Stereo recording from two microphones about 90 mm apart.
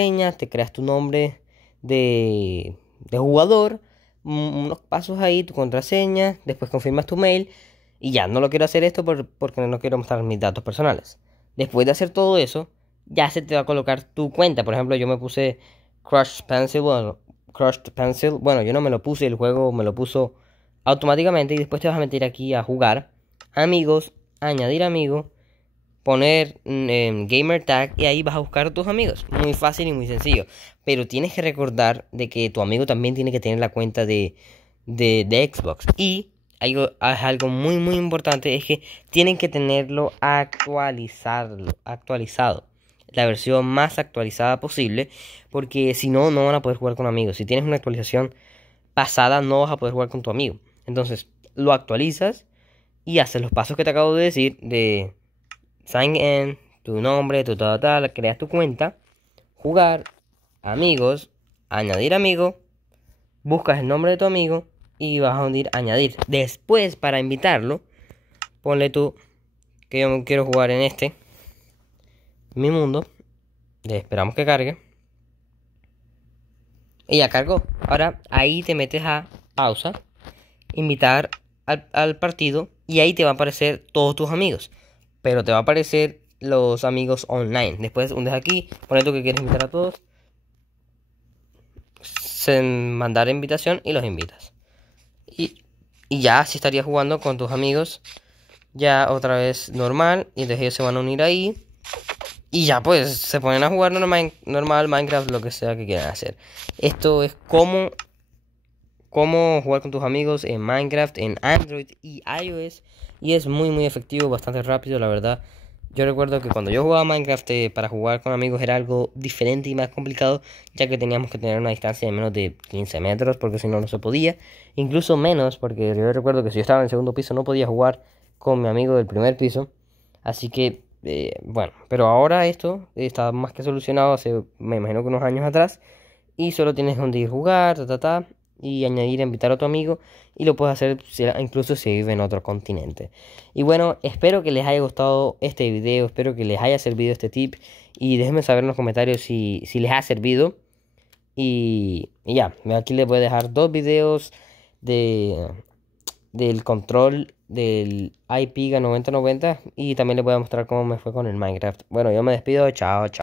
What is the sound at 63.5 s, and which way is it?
Speech, 25° right (ahead or behind).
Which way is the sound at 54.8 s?
30° right (ahead or behind).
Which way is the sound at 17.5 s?
35° left (ahead or behind).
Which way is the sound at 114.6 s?
70° right (ahead or behind).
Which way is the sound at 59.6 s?
70° right (ahead or behind).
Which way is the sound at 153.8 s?
30° left (ahead or behind).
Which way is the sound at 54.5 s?
15° right (ahead or behind).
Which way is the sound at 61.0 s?
5° right (ahead or behind).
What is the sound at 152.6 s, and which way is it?
Speech, 50° left (ahead or behind).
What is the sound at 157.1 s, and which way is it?
Speech, 60° left (ahead or behind).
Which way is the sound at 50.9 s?
25° left (ahead or behind).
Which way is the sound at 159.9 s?
10° left (ahead or behind).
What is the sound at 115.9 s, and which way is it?
A man's voice, 55° right (ahead or behind).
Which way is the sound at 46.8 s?
5° left (ahead or behind).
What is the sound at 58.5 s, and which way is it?
Speech, 20° right (ahead or behind).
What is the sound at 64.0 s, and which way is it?
Speech, 45° right (ahead or behind).